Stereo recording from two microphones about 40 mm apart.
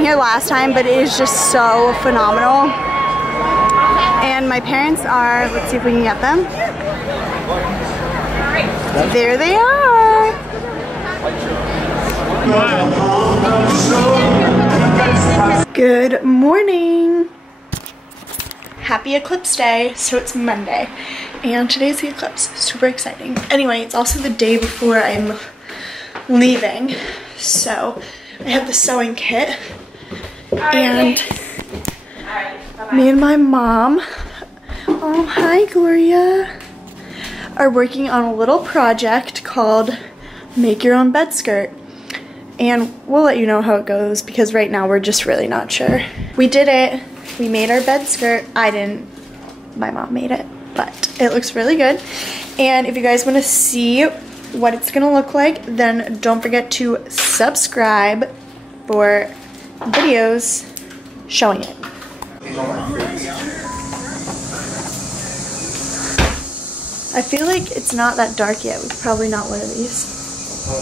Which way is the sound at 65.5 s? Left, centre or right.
Centre.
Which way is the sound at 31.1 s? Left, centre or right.
Left.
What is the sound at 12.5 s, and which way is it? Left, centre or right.
Speech, left.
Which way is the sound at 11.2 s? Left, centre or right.
Right.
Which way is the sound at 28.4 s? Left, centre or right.
Centre.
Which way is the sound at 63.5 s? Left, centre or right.
Centre.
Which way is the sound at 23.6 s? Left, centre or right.
Centre.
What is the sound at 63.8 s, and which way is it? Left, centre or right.
Music, centre.